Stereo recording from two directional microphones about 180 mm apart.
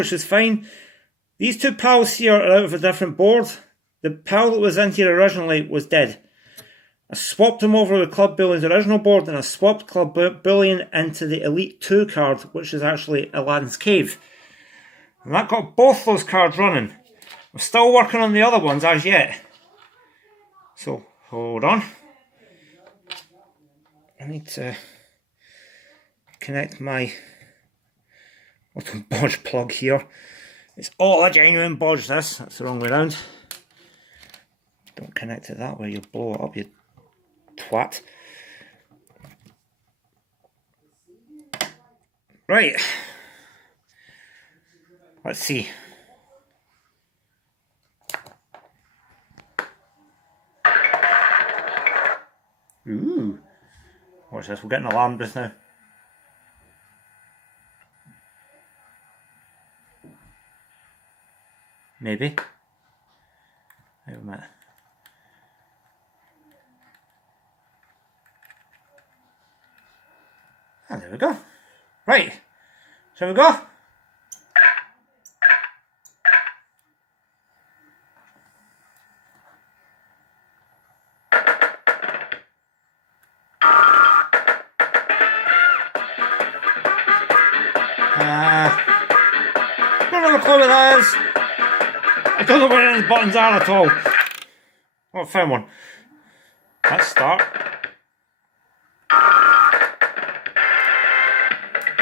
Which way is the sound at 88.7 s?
35° left (ahead or behind).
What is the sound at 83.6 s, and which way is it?
Music, 35° left (ahead or behind).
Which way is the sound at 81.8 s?
35° left (ahead or behind).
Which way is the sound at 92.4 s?
5° right (ahead or behind).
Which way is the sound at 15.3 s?
15° left (ahead or behind).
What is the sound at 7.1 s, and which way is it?
Speech, 15° right (ahead or behind).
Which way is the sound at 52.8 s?
15° right (ahead or behind).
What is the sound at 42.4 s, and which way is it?
Speech, 20° left (ahead or behind).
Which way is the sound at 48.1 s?
35° left (ahead or behind).